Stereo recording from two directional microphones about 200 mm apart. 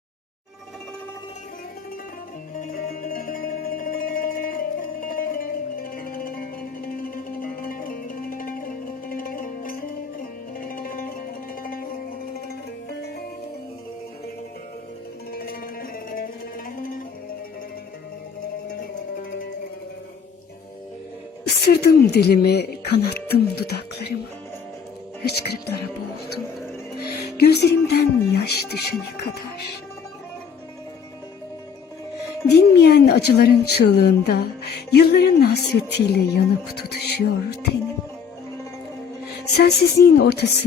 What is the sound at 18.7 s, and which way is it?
Music, 45° left (ahead or behind).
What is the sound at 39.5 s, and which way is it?
Speech, 55° left (ahead or behind).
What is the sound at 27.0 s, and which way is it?
Speech, 55° left (ahead or behind).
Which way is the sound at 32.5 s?
55° left (ahead or behind).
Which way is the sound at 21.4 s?
55° left (ahead or behind).